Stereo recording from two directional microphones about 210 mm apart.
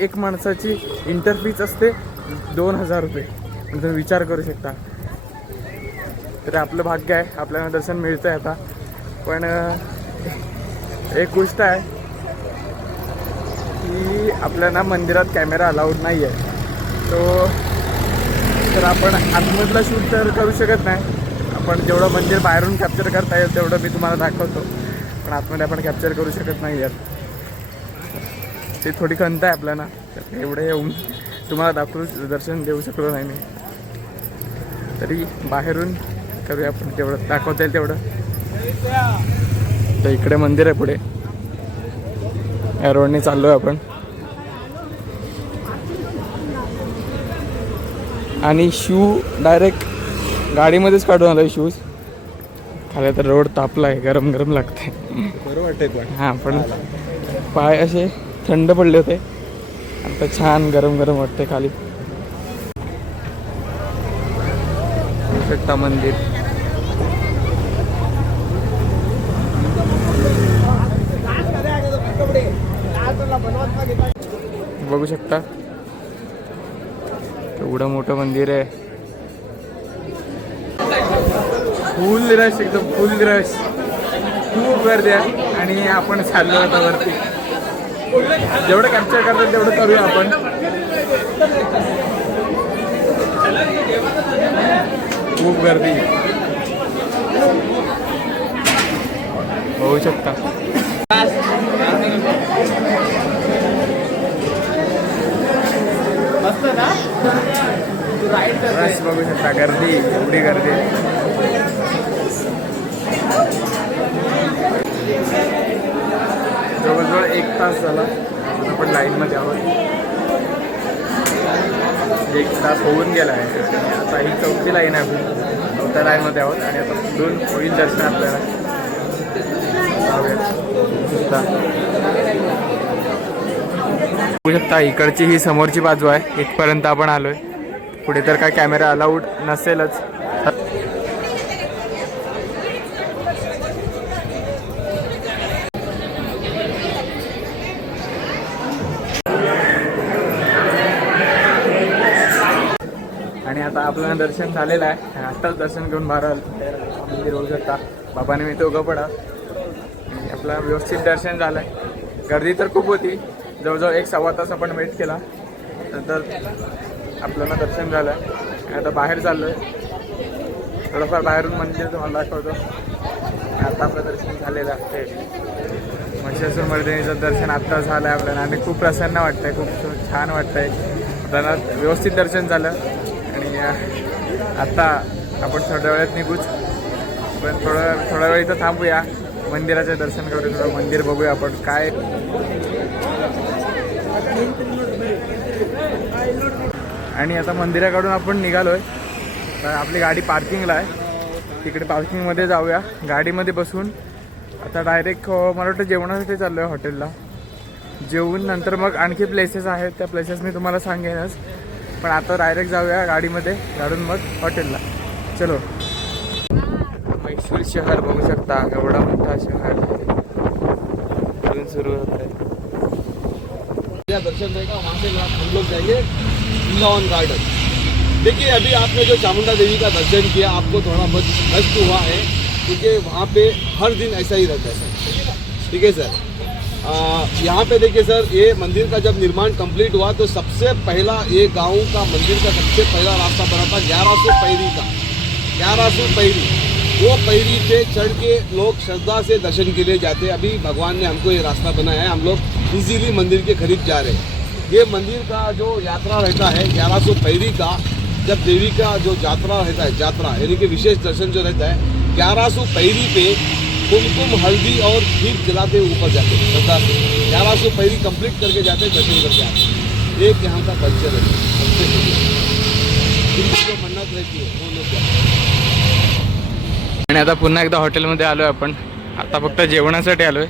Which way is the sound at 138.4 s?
10° left (ahead or behind).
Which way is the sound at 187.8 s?
10° left (ahead or behind).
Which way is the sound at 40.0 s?
Centre (ahead or behind).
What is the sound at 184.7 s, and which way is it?
Speech, 10° left (ahead or behind).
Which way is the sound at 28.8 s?
10° left (ahead or behind).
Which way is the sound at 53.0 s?
5° left (ahead or behind).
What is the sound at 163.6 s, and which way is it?
Speech, 10° left (ahead or behind).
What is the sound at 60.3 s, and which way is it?
A man's voice, 5° left (ahead or behind).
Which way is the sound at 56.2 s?
Centre (ahead or behind).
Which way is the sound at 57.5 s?
Centre (ahead or behind).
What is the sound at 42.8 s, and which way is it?
Speech, 10° right (ahead or behind).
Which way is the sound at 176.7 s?
10° left (ahead or behind).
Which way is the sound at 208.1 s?
10° left (ahead or behind).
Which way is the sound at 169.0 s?
10° left (ahead or behind).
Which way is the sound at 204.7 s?
10° left (ahead or behind).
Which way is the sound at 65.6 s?
15° left (ahead or behind).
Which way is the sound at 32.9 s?
5° left (ahead or behind).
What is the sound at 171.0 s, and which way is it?
Speech, 5° left (ahead or behind).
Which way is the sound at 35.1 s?
10° left (ahead or behind).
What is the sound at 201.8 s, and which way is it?
Speech, 15° left (ahead or behind).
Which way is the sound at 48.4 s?
Centre (ahead or behind).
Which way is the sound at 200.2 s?
10° left (ahead or behind).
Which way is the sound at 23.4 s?
10° left (ahead or behind).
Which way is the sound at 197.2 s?
10° left (ahead or behind).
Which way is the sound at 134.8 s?
20° left (ahead or behind).